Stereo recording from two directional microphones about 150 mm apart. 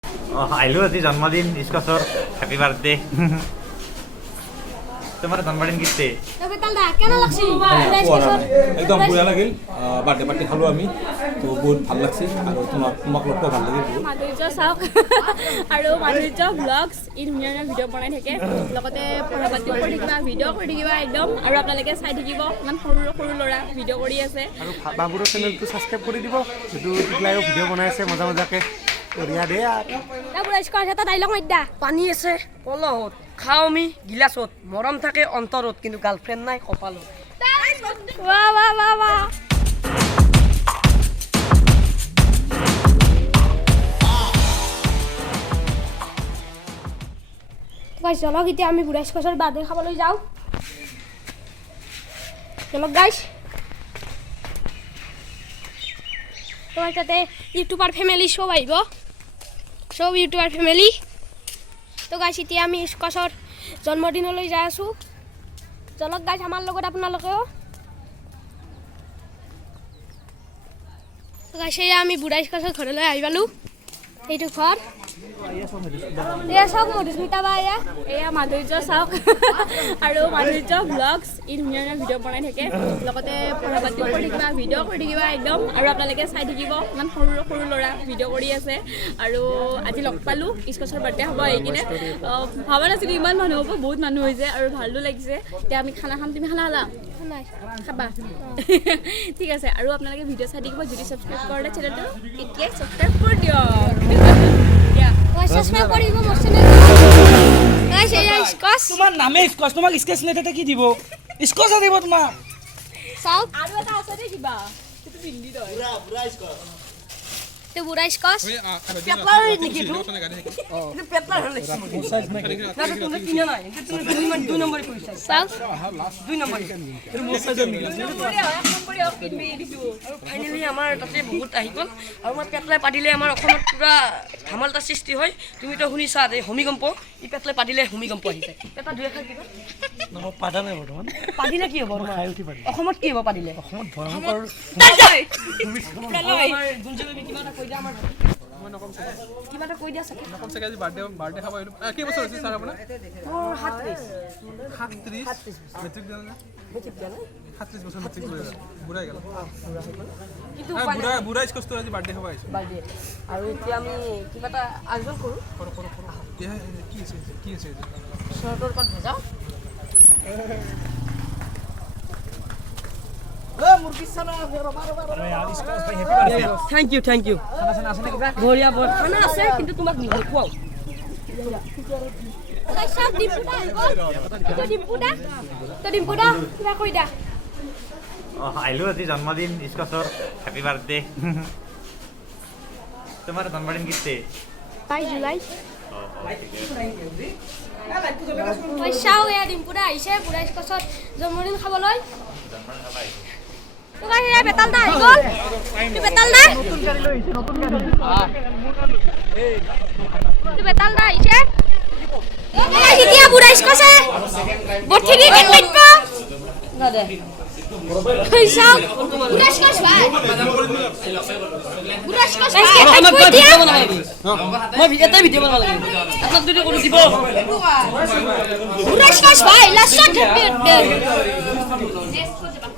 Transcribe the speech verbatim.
আহিলোঁ আজি জন্মদিন স্কচৰ হেপী বাৰ্থডে তোমাৰ জন্মদিন কিতে একদম বঢ়িয়া লাগিল বাৰ্থডে পাৰ্টি খালোঁ আমি তো বহুত ভাল লাগছে আৰু তোমাক তোমাক লগ ভাল লাগিল মাধুৰ্য চাওক আৰু মাধুৰ্য ব্লগছ ই ধুনীয়া ধুনীয়া ভিডিঅ' বনাই থাকে লগতে পঢ়া পাতি কৰি থাকিবা ভিডিঅ' কৰি থাকিবা একদম আৰু আপোনালোকে চাই থাকিব ইমান সৰু সৰু ল'ৰা ভিডিঅ' কৰি আছে আৰু বাবুৰৰ চেনেলটো ছাবস্ক্ৰাইব কৰি দিব যিটো টিকলাইও ভিডিঅ' বনাই আছে মজা মজাকে বঢ়িয়া দে পানী আছে কলহত খাওঁ আমি গিলাচত মৰম থাকে অন্তৰত কিন্তু গাৰ্লফ্ৰেণ্ড নাই কপালত চলক এতিয়া আমি বুঢ়া স্কচৰ বাৰ্থডে খাবলৈ যাওঁ চলক গাইছ তোমার তাতে ইউটিউবার ফ্যামিলি সব আইব সব ইউটিউবার ফ্যামিলি তো গাইছ এতিয়া আমি স্কচৰ জন্মদিনলৈ যাই আছোঁ চলক গাইছ আমাৰ লগত আপোনালোকেও তো গাইছ এয়া আমি বুঢ়া স্কচৰ ঘৰলৈ আহি পালোঁ এইটো ঘৰ এয়া চাওক মধুস্মিতা বা এয়া এয়া মাধুৰ্য চাওক আৰু মাধুৰ্য ব্লগছ ই ধুনীয়া ধুনীয়া ভিডিঅ' বনাই থাকে লগতে পঢ়া পাতি কৰি থাকিবা ভিডিঅ' কৰি থাকিবা একদম আৰু আপোনালোকে চাই থাকিব ইমান সৰু সৰু ল'ৰা ভিডিঅ' কৰি আছে আৰু আজি লগ পালোঁ স্কচৰ বাৰ্থডে হ'ব আহি কিনে ভাবা নাছিলোঁ ইমান মানুহ হ'ব বহুত মানুহ হৈছে আৰু ভালো লাগিছে এতিয়া আমি খানা খাম তুমি খানা খালা খাবা ঠিক আছে আৰু আপোনালোকে ভিডিঅ' চাই থাকিব যদি ছাবস্ক্ৰাইব কৰে চেনেলটো এতিয়াই ছাবস্ক্ৰাইব কৰি দিয়ক সাবস্ক্রাইব কৰিব মোৰ চেনেল গাইছ এয়া স্কচ তোমাৰ নামে স্কচ তোমাক স্কেচ নেতে কি দিব স্কচ দিব তোমাক চাও আৰু এটা আছে দে কিবা তুমি বিন্দি দয় পুৰা পুৰা স্কচ তে বুঢ়া স্কচ পেটলাৰ নেকি তো অ ಇದು পেটলাৰ হলে সাইজ নাই না তুমি কিনা নাই তুমি দুই মান দুই নম্বৰ কৈছা চাও দুই নম্বৰ এর মোৰ সাইজ মিল আছে এক নম্বৰ অফ কিনবি দিছো আৰু ফাইনালি আমাৰ তাতে বহুত আহি গল আৰু মই পেটলাই পাদিলে আমাৰ অসমত পুৰা ধামালতা সৃষ্টি হয় তুমি তো শুনিছা এই ভূমিকম্প ই পেটলাই পাদিলে ভূমিকম্প আহি যায় পেটা দুই খাই দিবা নম পাদা নাই বৰ্তমান পাদিলে কি হ'ব খাই উঠি পাদি অসমত কি হ'ব পাদিলে অসমত ভয়ংকৰ ভূমিকম্প আমাৰ গুঞ্জবি কিমাটা কই দিয়া আমাৰ মই নকম কিমাটা কই দিয়া সকে নকম সকে আজি বাৰ্থডে বাৰ্থডে খাব আহিলো কি বছৰ হৈছে স্যাৰ আপোনাৰ মোৰ সাতত্ৰিশ সাতত্ৰিশ মেট্ৰিক দিলা না মেট্ৰিক দিলা সাতত্ৰিশ বছৰ মেট্ৰিক দিলা বুঢ়া গেল বুঢ়া হৈ গল কিন্তু বুঢ়া বুঢ়া স্কচ তো আজি বাৰ্থডে খাব আহিছো বাৰ্থডে আৰু এতিয়া আমি কিমাটা আয়োজন কৰো কৰো কৰো কৰো কি কি আছে কি আছে শৰ্টৰ পাত ভেজা থ্যাংক ইউ থ্যাংক ইউ বঢ়িয়া বঢ়িয়া খানা আছে কিন্তু তোমাক নিব খুৱাও সব ডিম্পুদা তো ডিম্পুদা তো ডিম্পুদা কিবা কৈ দা অ আহিলোঁ আজি জন্মদিন স্কচৰ হেপী বাৰ্থডে তোমাৰ জন্মদিন কিতে বাইশ জুলাই অ পইচাও এয়া ডিম্পুদা আহিছে বুঢ়া স্কচত জন্মদিন খাবলৈ জন্মদিন খাবলৈ তো গাইছ এয়া বেতাল দা আহি গল কি বেতাল দা নতুন গাড়ী লৈ আহিছে নতুন গাড়ী এই কি বেতাল দা আহিছে এই এতিয়া বুঢ়া স্কচে বঠিৰি দেখাইব না দে পইচা বুঢ়া স্কচ ভাই বুঢ়া স্কচ আমাক ভিডিও বনাব লাগে মই এটা ভিডিও বনাব লাগে আপোনাক দুটো কৰি দিব বুঢ়া স্কচ ভাই লাষ্ট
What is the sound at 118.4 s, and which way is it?
Speech, 90° right.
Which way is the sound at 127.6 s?
80° right.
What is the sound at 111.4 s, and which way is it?
Speech, 70° right (ahead or behind).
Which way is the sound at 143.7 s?
10° right (ahead or behind).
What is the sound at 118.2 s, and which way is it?
Speech, 25° left (ahead or behind).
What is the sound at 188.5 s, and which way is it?
A woman's voice, 15° left (ahead or behind).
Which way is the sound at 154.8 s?
10° left (ahead or behind).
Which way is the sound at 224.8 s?
25° left (ahead or behind).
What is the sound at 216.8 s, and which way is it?
A woman's voice, 30° left (ahead or behind).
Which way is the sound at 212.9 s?
10° right (ahead or behind).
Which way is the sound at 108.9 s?
50° right (ahead or behind).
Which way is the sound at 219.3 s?
65° right (ahead or behind).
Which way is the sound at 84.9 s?
25° right (ahead or behind).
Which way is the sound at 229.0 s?
50° right (ahead or behind).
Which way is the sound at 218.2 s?
15° right (ahead or behind).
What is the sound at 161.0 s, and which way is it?
A man's voice, 20° left (ahead or behind).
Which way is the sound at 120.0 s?
90° right.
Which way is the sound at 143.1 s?
25° left (ahead or behind).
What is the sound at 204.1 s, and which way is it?
A child's voice, centre (ahead or behind).